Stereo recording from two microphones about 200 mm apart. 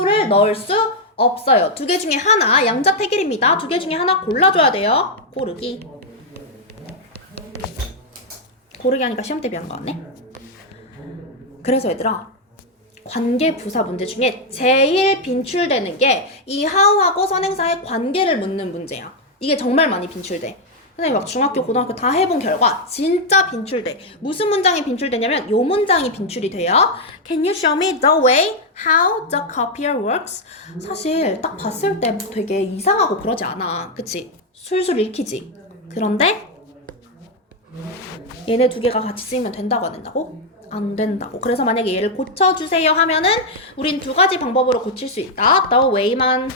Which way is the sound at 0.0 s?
25° left (ahead or behind).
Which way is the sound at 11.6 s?
30° left (ahead or behind).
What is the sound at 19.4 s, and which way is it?
A woman's voice, 30° left (ahead or behind).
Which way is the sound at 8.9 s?
35° left (ahead or behind).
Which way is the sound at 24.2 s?
25° left (ahead or behind).